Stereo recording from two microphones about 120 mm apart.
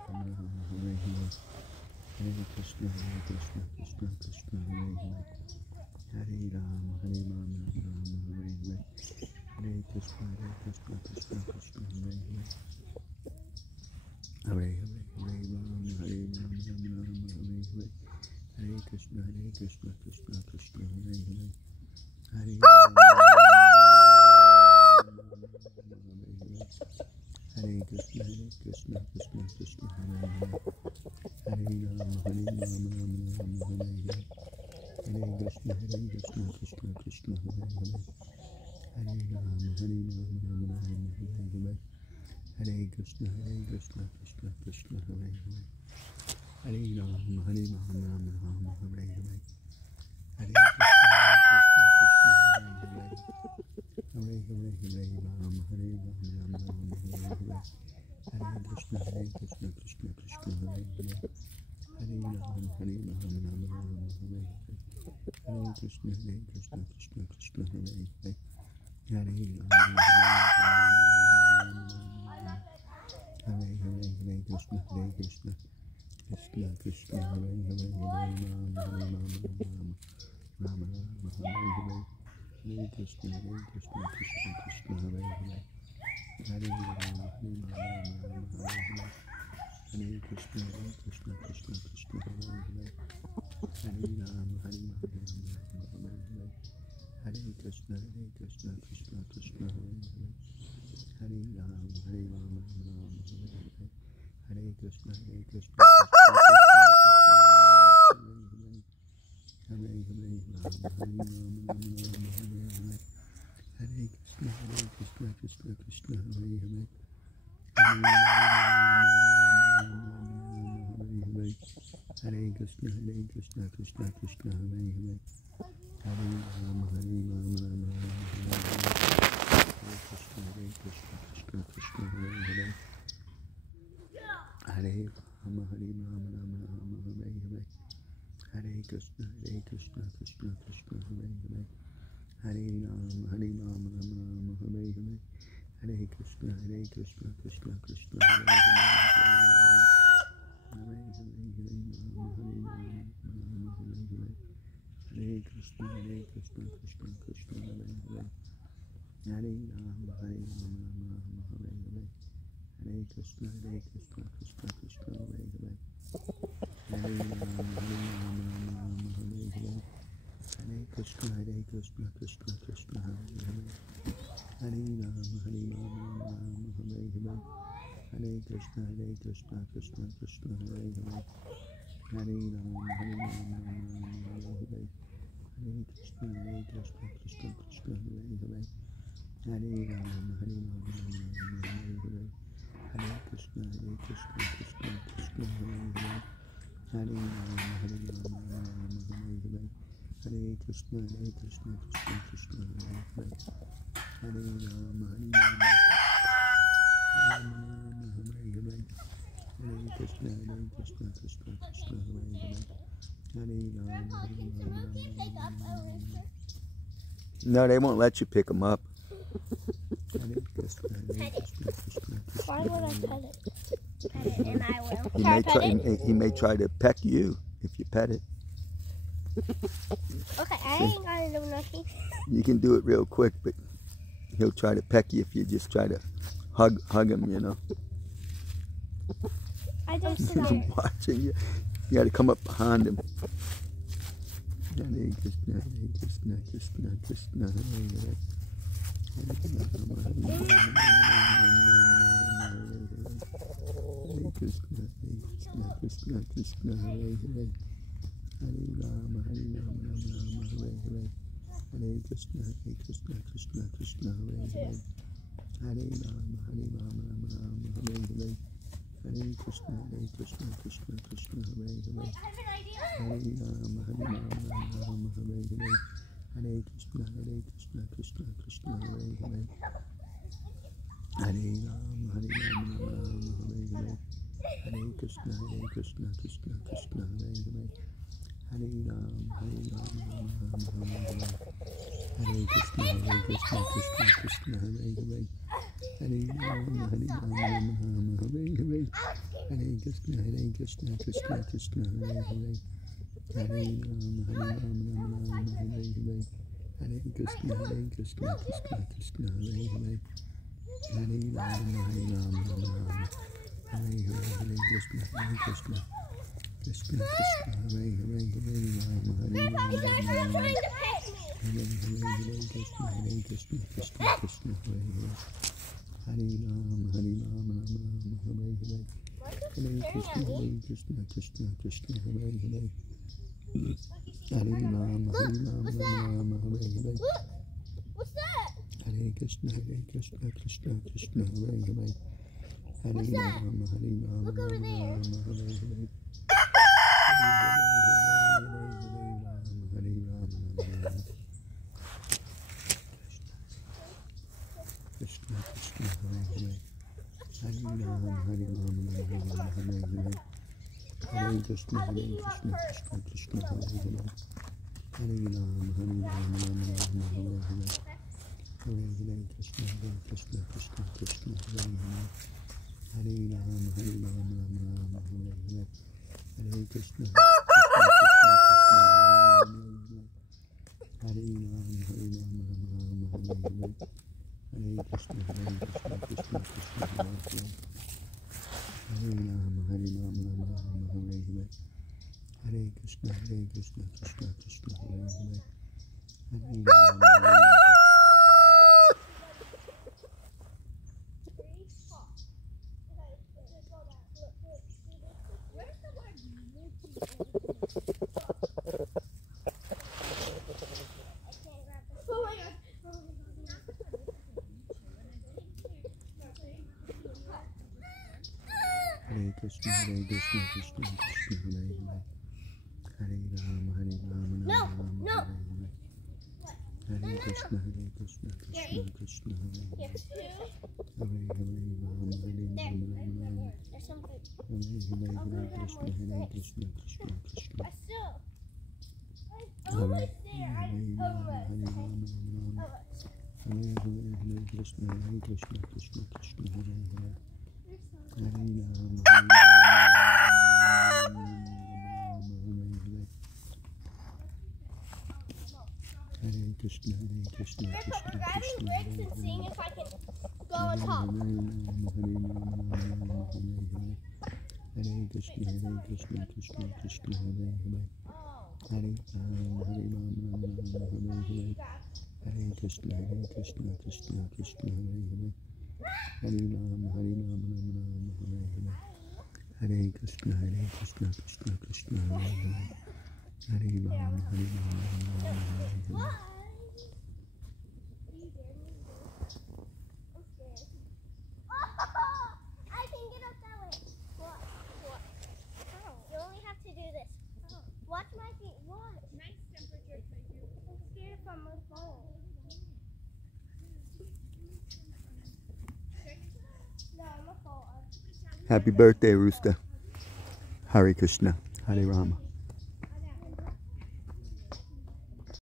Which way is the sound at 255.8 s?
25° left (ahead or behind).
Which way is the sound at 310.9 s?
25° left (ahead or behind).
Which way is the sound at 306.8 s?
30° left (ahead or behind).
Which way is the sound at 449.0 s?
10° left (ahead or behind).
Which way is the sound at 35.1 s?
25° left (ahead or behind).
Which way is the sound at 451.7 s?
15° left (ahead or behind).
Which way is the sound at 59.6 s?
20° left (ahead or behind).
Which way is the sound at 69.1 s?
20° left (ahead or behind).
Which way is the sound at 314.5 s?
30° left (ahead or behind).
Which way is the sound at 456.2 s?
60° left (ahead or behind).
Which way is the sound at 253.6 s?
40° left (ahead or behind).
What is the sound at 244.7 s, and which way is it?
Speech, 20° left (ahead or behind).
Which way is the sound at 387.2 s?
25° right (ahead or behind).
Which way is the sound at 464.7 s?
50° left (ahead or behind).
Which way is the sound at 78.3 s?
15° right (ahead or behind).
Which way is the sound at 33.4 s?
20° left (ahead or behind).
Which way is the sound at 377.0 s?
15° left (ahead or behind).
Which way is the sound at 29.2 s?
25° left (ahead or behind).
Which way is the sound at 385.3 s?
25° right (ahead or behind).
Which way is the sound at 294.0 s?
50° left (ahead or behind).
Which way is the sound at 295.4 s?
30° left (ahead or behind).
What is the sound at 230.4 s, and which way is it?
Speech, 25° left (ahead or behind).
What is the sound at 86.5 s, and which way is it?
Speech, centre (ahead or behind).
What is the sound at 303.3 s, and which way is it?
Speech, 25° left (ahead or behind).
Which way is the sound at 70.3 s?
25° left (ahead or behind).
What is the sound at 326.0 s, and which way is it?
Speech, 35° left (ahead or behind).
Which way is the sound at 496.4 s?
20° left (ahead or behind).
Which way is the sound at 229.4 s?
10° right (ahead or behind).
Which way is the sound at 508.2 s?
25° left (ahead or behind).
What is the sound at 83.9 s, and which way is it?
Speech, 45° right (ahead or behind).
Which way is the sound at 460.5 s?
40° left (ahead or behind).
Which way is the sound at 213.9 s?
40° right (ahead or behind).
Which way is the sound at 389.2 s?
25° left (ahead or behind).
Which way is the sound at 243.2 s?
5° left (ahead or behind).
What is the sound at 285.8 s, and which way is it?
Speech, 25° left (ahead or behind).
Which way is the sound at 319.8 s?
45° left (ahead or behind).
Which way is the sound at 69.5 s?
30° left (ahead or behind).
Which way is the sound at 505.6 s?
5° left (ahead or behind).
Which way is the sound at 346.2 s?
25° left (ahead or behind).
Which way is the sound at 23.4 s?
10° left (ahead or behind).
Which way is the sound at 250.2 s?
10° left (ahead or behind).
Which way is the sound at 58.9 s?
15° left (ahead or behind).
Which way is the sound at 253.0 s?
25° left (ahead or behind).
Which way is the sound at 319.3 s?
30° left (ahead or behind).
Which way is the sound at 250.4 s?
85° left.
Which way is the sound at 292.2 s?
55° left (ahead or behind).